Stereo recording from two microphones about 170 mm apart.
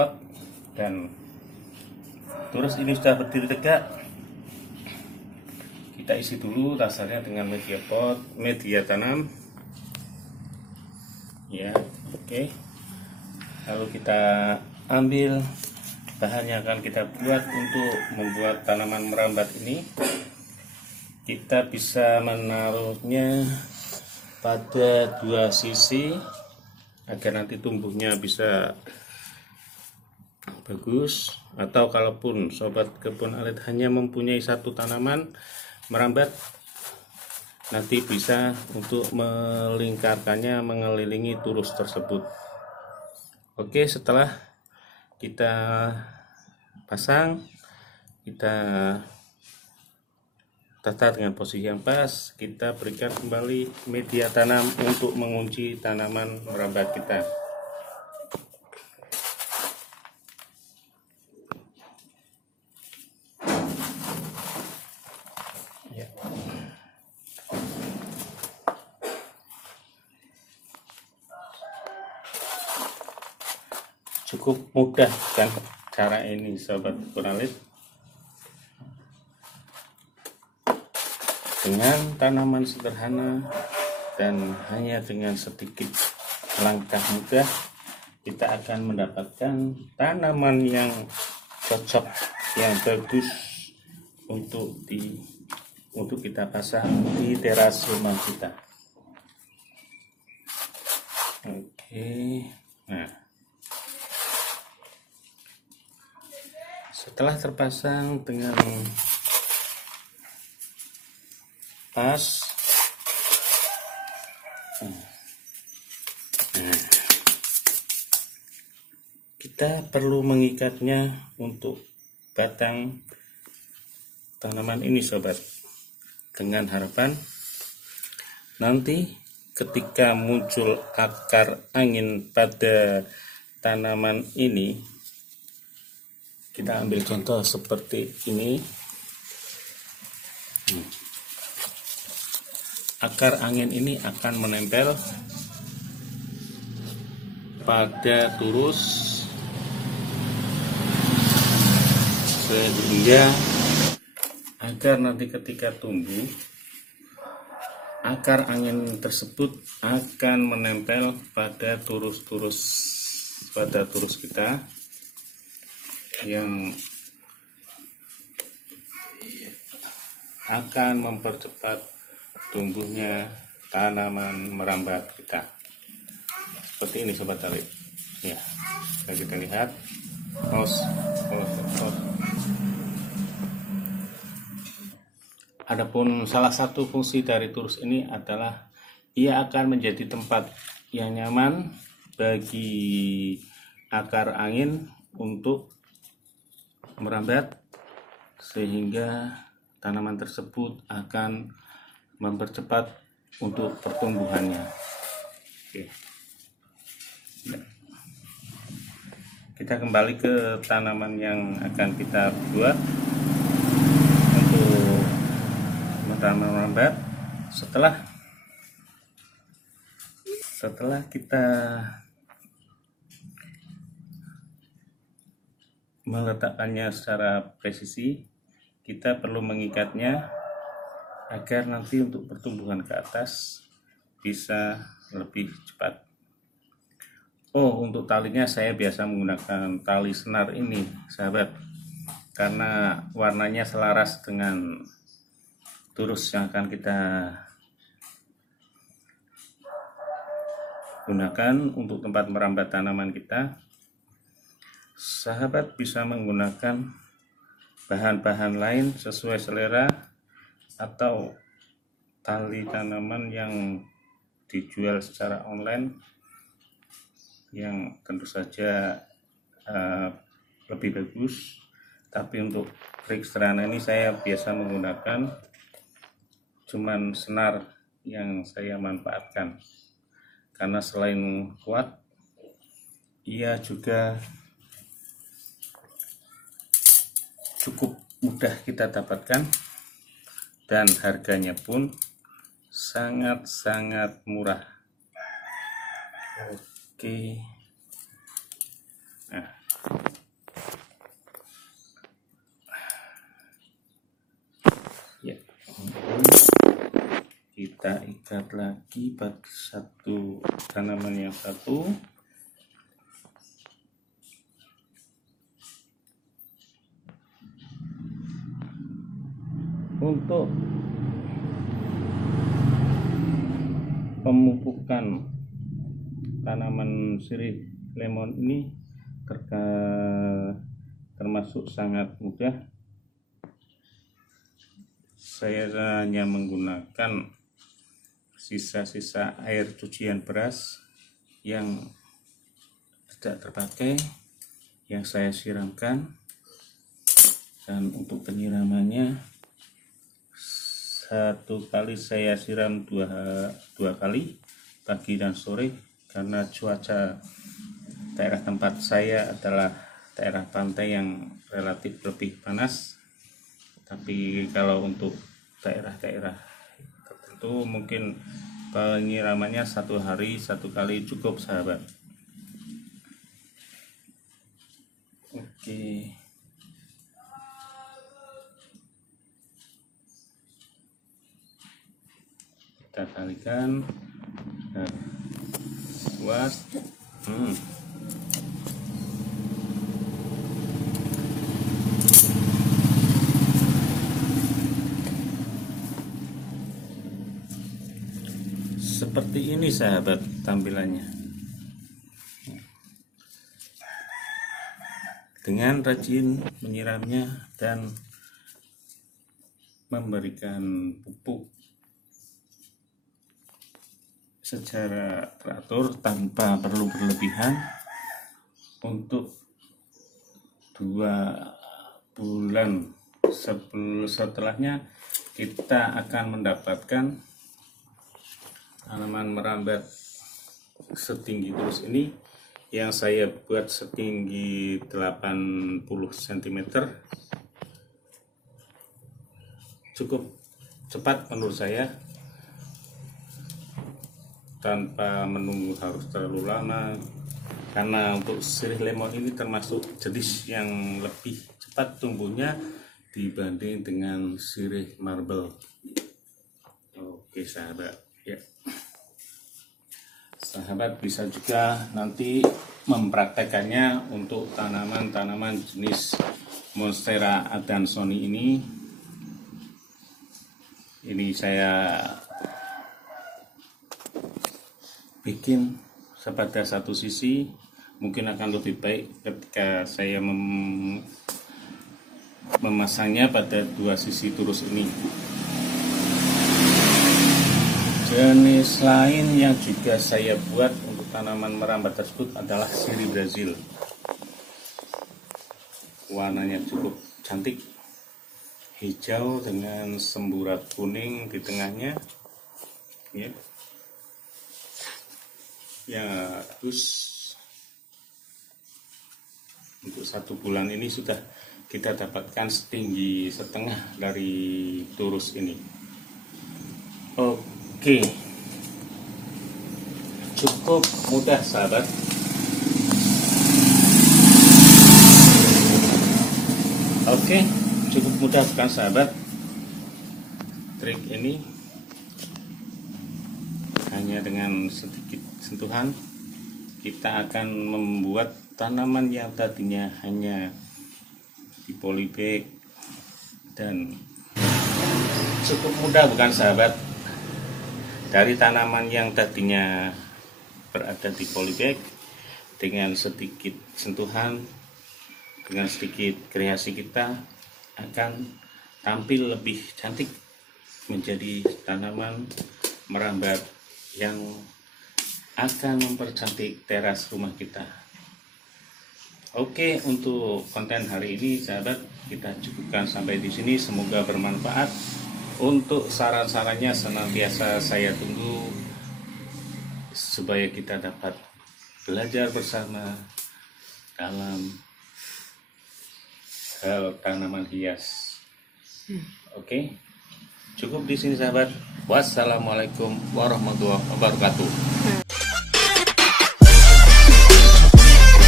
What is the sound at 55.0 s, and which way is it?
Speech, 60° left (ahead or behind).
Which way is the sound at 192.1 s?
55° left (ahead or behind).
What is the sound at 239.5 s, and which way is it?
Speech, 60° left (ahead or behind).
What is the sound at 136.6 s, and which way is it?
Speech, 45° left (ahead or behind).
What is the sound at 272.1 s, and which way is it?
Speech, 80° left.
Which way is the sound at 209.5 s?
65° left (ahead or behind).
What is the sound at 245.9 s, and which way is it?
Speech, 80° left.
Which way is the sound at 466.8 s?
60° left (ahead or behind).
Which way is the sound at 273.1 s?
65° left (ahead or behind).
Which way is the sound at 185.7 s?
60° left (ahead or behind).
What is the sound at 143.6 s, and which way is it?
Speech, 55° left (ahead or behind).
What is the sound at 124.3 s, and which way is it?
Speech, 60° left (ahead or behind).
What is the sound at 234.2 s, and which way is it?
Speech, 90° left.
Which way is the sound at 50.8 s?
90° left.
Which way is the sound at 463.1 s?
40° left (ahead or behind).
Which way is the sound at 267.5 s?
70° left (ahead or behind).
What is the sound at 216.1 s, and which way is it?
Speech, 75° left (ahead or behind).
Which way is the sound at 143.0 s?
55° left (ahead or behind).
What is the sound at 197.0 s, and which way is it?
Speech, 65° left (ahead or behind).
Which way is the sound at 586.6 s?
45° left (ahead or behind).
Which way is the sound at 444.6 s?
55° left (ahead or behind).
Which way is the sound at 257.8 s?
70° left (ahead or behind).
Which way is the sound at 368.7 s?
90° left.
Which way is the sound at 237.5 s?
90° left.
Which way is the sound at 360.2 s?
80° left.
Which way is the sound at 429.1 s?
90° left.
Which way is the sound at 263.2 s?
85° left.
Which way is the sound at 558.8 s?
65° left (ahead or behind).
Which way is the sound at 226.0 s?
70° left (ahead or behind).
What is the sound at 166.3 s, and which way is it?
Speech, 60° left (ahead or behind).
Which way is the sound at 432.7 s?
70° left (ahead or behind).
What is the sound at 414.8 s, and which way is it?
Speech, 90° left.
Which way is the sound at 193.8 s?
55° left (ahead or behind).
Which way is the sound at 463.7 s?
60° left (ahead or behind).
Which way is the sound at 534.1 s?
60° left (ahead or behind).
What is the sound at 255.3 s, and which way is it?
Speech, 90° left.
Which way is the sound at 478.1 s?
65° left (ahead or behind).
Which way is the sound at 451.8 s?
90° left.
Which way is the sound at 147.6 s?
85° left.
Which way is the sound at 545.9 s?
55° left (ahead or behind).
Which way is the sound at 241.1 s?
90° left.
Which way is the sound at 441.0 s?
60° left (ahead or behind).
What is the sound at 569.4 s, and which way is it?
Speech, 55° left (ahead or behind).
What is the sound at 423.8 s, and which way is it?
Speech, 75° left (ahead or behind).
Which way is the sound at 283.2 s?
90° left.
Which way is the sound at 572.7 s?
55° left (ahead or behind).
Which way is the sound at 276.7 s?
80° left.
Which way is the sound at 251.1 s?
90° left.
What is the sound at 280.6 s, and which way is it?
Speech, 90° left.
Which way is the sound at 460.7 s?
65° left (ahead or behind).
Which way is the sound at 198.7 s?
60° left (ahead or behind).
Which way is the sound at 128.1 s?
65° left (ahead or behind).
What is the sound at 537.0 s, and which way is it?
Speech, 55° left (ahead or behind).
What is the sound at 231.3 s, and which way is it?
Speech, 80° left.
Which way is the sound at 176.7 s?
55° left (ahead or behind).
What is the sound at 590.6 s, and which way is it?
Speech, 55° left (ahead or behind).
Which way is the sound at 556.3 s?
60° left (ahead or behind).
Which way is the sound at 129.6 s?
65° left (ahead or behind).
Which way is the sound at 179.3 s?
55° left (ahead or behind).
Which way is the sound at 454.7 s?
75° left (ahead or behind).